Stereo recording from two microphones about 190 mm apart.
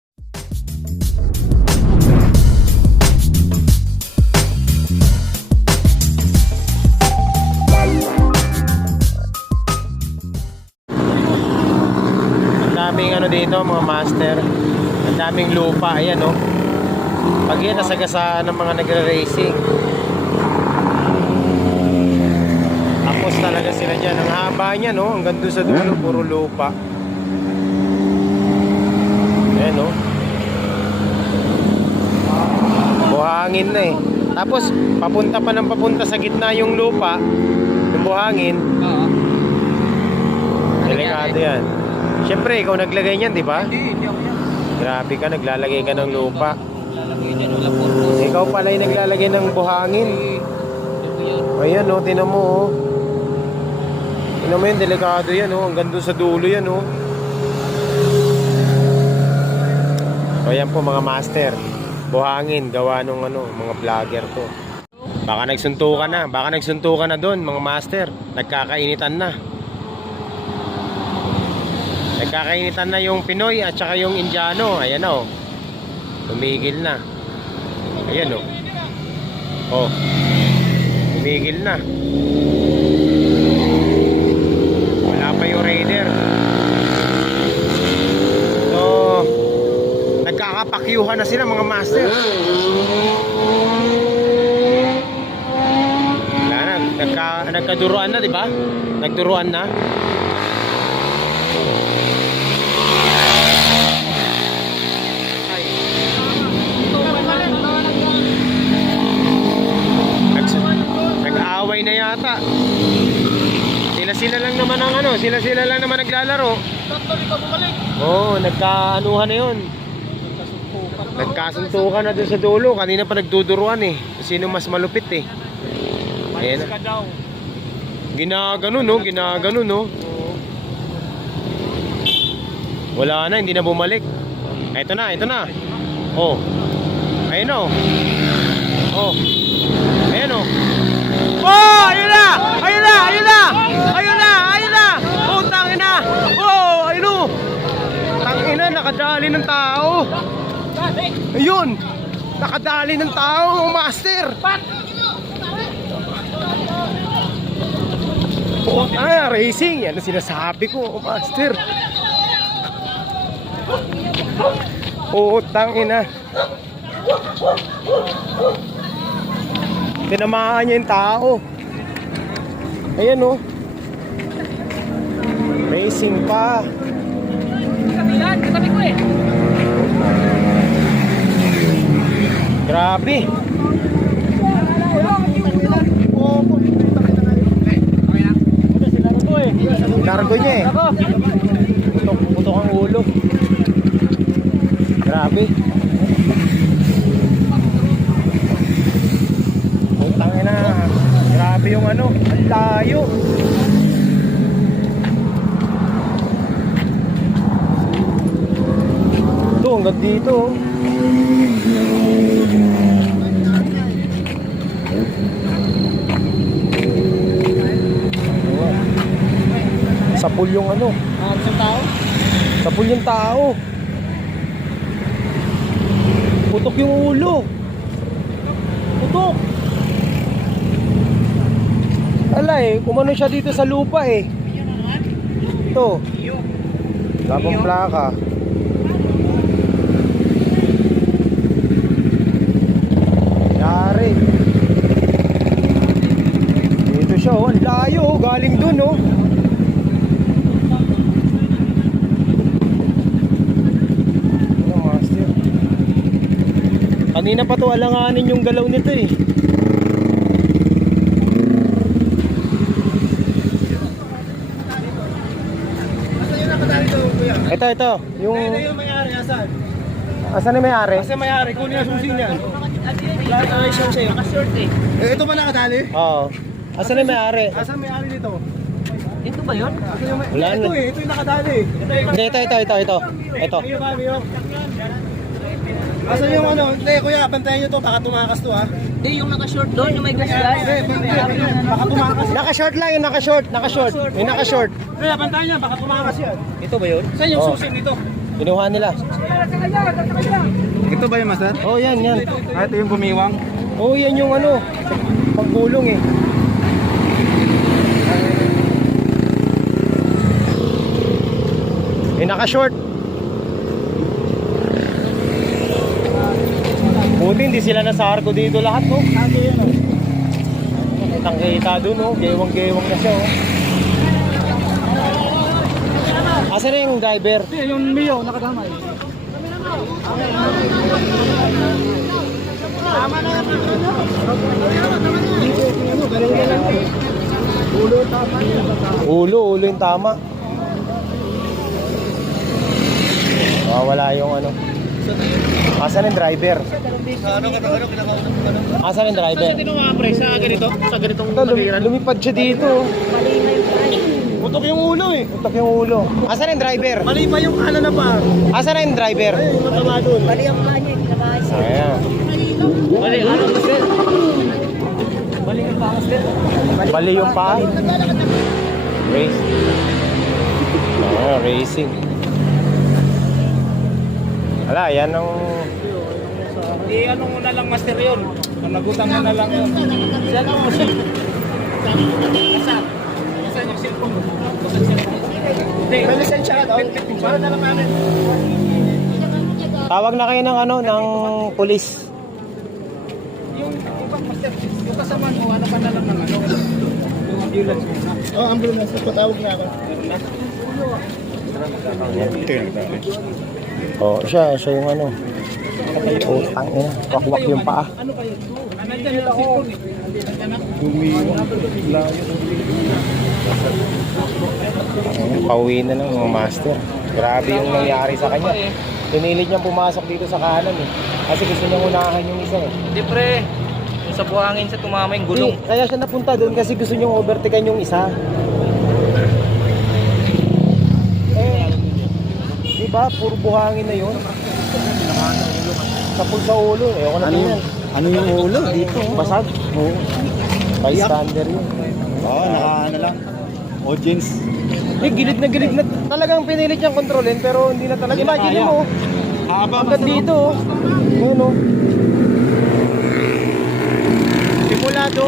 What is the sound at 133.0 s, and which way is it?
Speech, 30° right (ahead or behind).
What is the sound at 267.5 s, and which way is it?
Speech, 20° right (ahead or behind).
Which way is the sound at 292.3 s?
15° right (ahead or behind).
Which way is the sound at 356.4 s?
5° left (ahead or behind).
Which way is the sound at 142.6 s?
5° right (ahead or behind).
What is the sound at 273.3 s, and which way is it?
Speech, 65° right (ahead or behind).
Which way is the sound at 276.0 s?
20° right (ahead or behind).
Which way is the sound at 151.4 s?
15° right (ahead or behind).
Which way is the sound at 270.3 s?
Centre (ahead or behind).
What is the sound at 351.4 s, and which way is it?
Speech, 15° left (ahead or behind).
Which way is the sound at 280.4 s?
35° right (ahead or behind).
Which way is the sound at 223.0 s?
10° right (ahead or behind).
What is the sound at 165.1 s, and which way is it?
Speech, 15° right (ahead or behind).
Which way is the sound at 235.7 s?
15° right (ahead or behind).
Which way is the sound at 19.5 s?
15° right (ahead or behind).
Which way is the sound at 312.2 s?
5° left (ahead or behind).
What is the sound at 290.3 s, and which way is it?
Speech, 60° right (ahead or behind).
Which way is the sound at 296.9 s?
65° right (ahead or behind).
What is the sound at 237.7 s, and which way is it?
Speech, 10° right (ahead or behind).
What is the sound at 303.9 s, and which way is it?
Speech, 30° right (ahead or behind).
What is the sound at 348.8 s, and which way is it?
Speech, 25° right (ahead or behind).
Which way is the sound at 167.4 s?
25° left (ahead or behind).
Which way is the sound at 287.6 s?
65° right (ahead or behind).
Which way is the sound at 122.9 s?
25° right (ahead or behind).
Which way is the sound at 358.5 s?
5° right (ahead or behind).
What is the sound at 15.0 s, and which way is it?
Speech, 5° right (ahead or behind).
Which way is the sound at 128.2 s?
25° right (ahead or behind).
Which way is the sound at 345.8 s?
15° right (ahead or behind).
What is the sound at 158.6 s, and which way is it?
Speech, 15° right (ahead or behind).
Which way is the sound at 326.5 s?
30° right (ahead or behind).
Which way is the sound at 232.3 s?
5° right (ahead or behind).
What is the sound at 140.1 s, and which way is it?
Vehicle, 10° right (ahead or behind).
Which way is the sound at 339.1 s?
25° right (ahead or behind).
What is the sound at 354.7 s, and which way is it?
Speech, 15° left (ahead or behind).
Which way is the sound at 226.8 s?
30° right (ahead or behind).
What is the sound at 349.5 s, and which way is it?
Speech, 40° left (ahead or behind).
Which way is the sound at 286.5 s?
60° right (ahead or behind).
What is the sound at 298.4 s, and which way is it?
Speech, 30° right (ahead or behind).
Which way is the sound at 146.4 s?
10° right (ahead or behind).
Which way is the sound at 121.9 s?
Centre (ahead or behind).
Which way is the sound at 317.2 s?
5° right (ahead or behind).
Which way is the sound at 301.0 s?
65° right (ahead or behind).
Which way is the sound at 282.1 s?
30° right (ahead or behind).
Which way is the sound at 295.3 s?
55° right (ahead or behind).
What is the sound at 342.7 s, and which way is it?
Vehicle, 55° left (ahead or behind).